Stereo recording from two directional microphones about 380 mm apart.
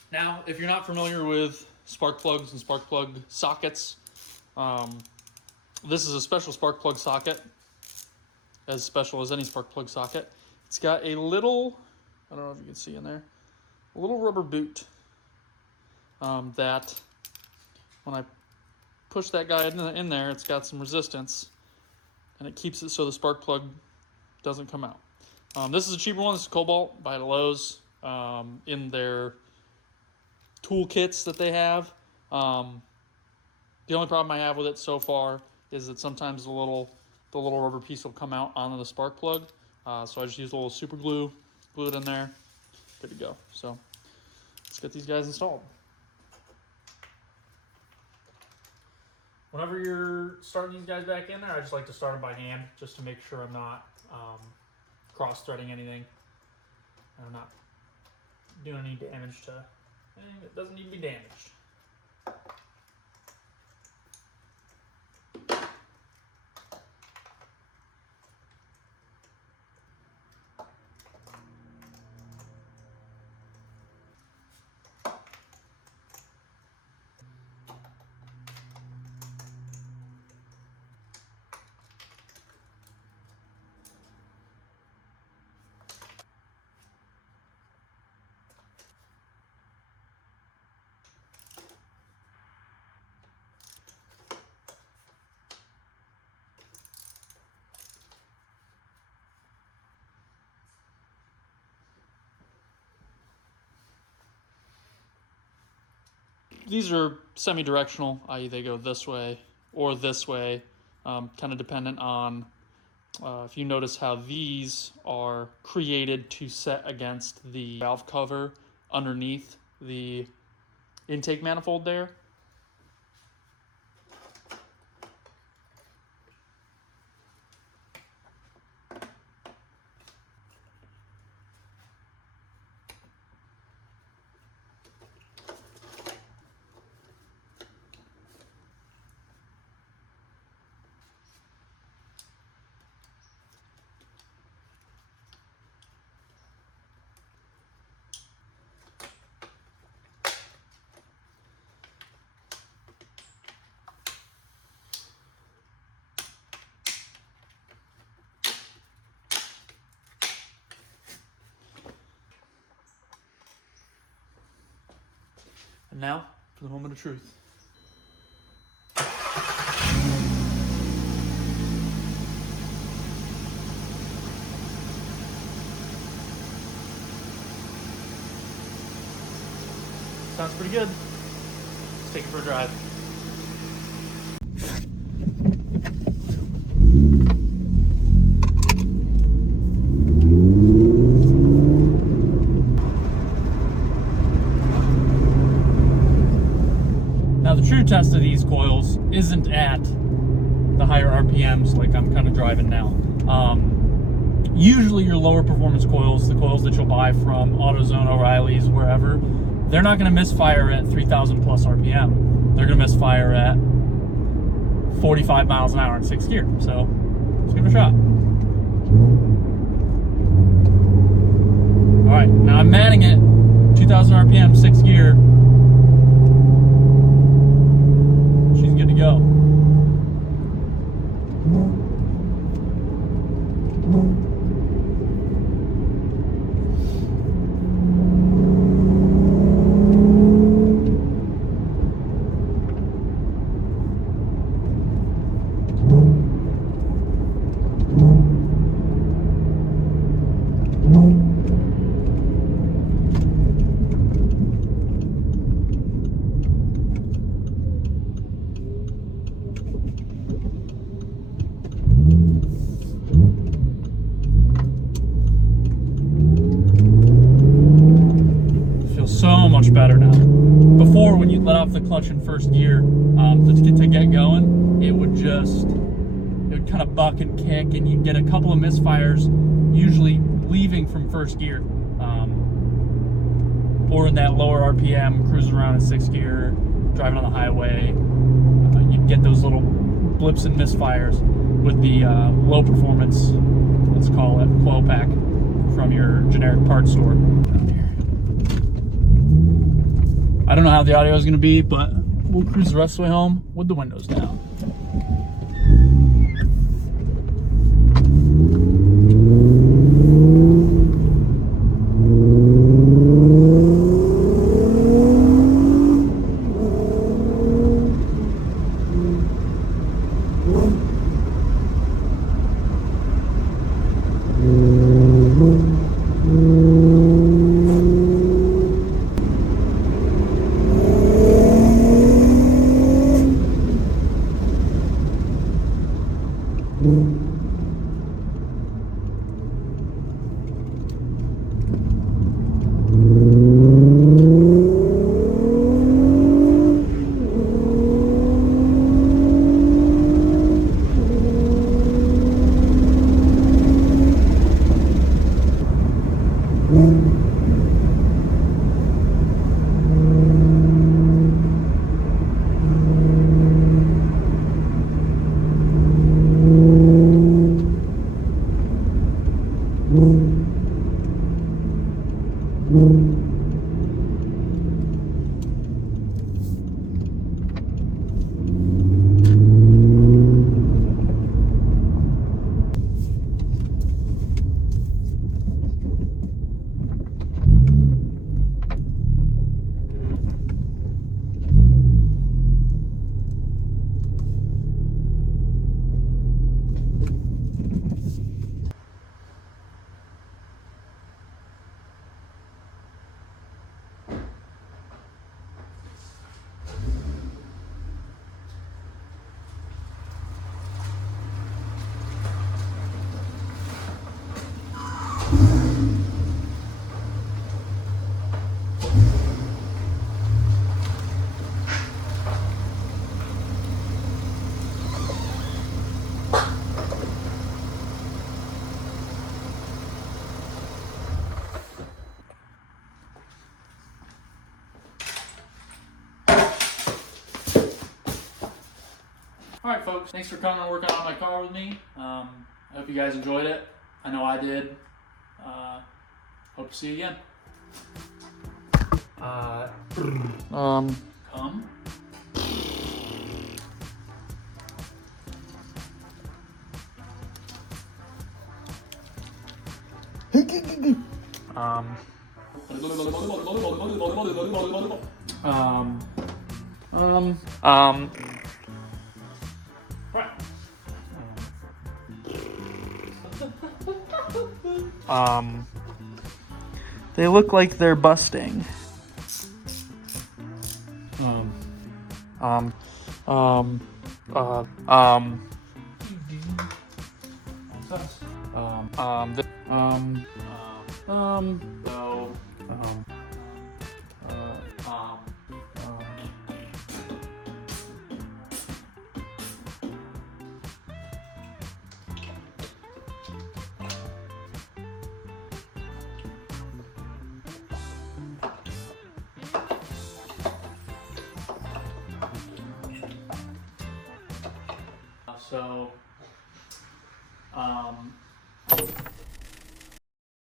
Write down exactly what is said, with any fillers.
Now, if you're not familiar with spark plugs and spark plug sockets, um, this is a special spark plug socket, as special as any spark plug socket. It's got a little, I don't know if you can see in there, a little rubber boot um, that when I push that guy in, in there, it's got some resistance, and it keeps it so the spark plug doesn't come out. Um, this is a cheaper one. This is Cobalt by Lowe's um, in their tool kits that they have. Um, the only problem I have with it so far is that sometimes the little the little rubber piece will come out onto the spark plug. Uh, so I just use a little super glue, glue it in there, good to go. So let's get these guys installed. Whenever you're starting these guys back in there, I just like to start them by hand just to make sure I'm not um, cross-threading anything. And I'm not doing any damage to anything that doesn't need to be damaged. These are semi-directional, that is they go this way or this way, um, kind of dependent on, uh, if you notice how these are created to set against the valve cover underneath the intake manifold there. And now, for the moment of truth. Sounds pretty good. Let's take it for a drive. Now the true test of these coils isn't at the higher R P Ms like I'm kind of driving now. Um, usually your lower performance coils, the coils that you'll buy from AutoZone, O'Reilly's, wherever, they're not going to misfire at three thousand plus R P M. They're going to misfire at forty-five miles an hour in sixth gear. So let's give it a shot. All right, now I'm matting it two thousand R P M, sixth gear. She's good to go. Feels so much better now. Before, when you let off the clutch in first gear, um, to, to get going, it would just, it would kind of buck and kick, and you'd get a couple of misfires, usually leaving from first gear. Um, or in that lower R P M, cruising around in sixth gear, driving on the highway, uh, you'd get those little blips and misfires with the uh, low performance, let's call it, coil pack from your generic parts store. I don't know how the audio is going to be, but we'll cruise the rest of the way home with the windows down. Alright folks, thanks for coming and working on my car with me. Um, I hope you guys enjoyed it. I know I did. Uh, hope to see you again. Uh, um, come. um, um, um, um, Um, they look like they're busting. Um, um, um, uh, um, um, um, the, um, um, um, so, um, uh, um, So, um,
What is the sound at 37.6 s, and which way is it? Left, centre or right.
Speech, centre.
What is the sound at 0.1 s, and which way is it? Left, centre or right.
Speech, left.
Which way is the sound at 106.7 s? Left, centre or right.
Centre.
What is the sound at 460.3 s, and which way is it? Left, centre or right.
Music, centre.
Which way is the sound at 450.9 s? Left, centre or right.
Centre.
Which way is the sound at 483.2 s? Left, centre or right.
Centre.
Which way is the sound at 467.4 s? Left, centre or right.
Centre.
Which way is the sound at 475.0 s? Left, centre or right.
Centre.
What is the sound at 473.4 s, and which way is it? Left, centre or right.
Music, left.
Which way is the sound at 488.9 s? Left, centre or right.
Centre.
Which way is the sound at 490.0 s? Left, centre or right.
Centre.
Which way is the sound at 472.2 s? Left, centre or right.
Centre.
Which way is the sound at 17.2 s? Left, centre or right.
Centre.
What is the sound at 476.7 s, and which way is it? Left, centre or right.
Speech, centre.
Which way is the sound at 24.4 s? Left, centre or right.
Centre.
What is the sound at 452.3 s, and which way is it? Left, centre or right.
Vehicle, centre.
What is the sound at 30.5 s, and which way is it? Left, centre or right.
Speech, centre.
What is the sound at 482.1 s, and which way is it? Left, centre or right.
Music, centre.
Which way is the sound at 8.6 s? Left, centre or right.
Centre.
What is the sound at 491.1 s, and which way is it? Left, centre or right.
Music, right.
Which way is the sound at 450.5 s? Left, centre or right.
Centre.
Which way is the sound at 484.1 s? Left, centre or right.
Centre.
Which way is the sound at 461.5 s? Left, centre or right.
Centre.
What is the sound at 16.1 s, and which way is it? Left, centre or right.
Speech, centre.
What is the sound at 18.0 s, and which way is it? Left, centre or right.
Speech, centre.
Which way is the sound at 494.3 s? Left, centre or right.
Centre.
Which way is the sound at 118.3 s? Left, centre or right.
Centre.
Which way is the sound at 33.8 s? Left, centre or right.
Centre.